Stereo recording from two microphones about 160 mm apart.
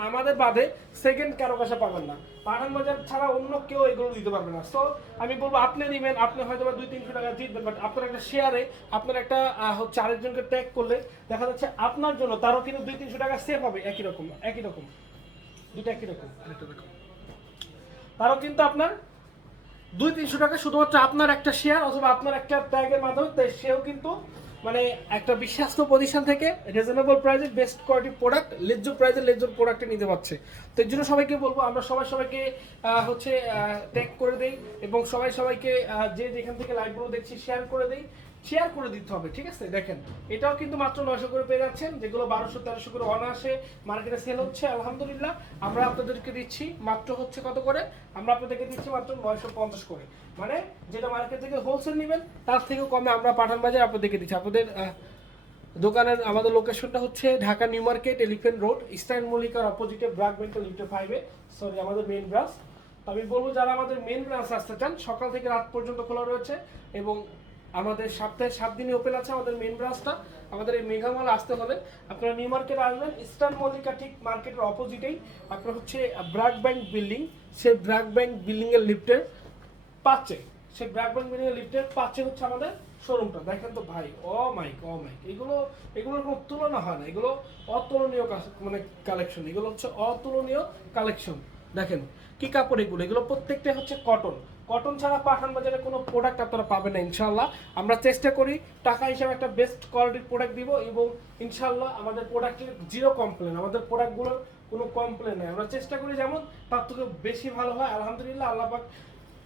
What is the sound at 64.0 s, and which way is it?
Speech, 10° left (ahead or behind).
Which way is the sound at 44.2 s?
10° left (ahead or behind).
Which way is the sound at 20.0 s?
10° left (ahead or behind).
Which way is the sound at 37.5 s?
10° left (ahead or behind).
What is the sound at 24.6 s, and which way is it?
Speech, 15° left (ahead or behind).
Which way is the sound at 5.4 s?
10° left (ahead or behind).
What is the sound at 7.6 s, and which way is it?
Speech, 10° left (ahead or behind).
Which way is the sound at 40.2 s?
5° left (ahead or behind).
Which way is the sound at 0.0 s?
15° left (ahead or behind).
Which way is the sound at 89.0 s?
10° left (ahead or behind).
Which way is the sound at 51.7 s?
10° left (ahead or behind).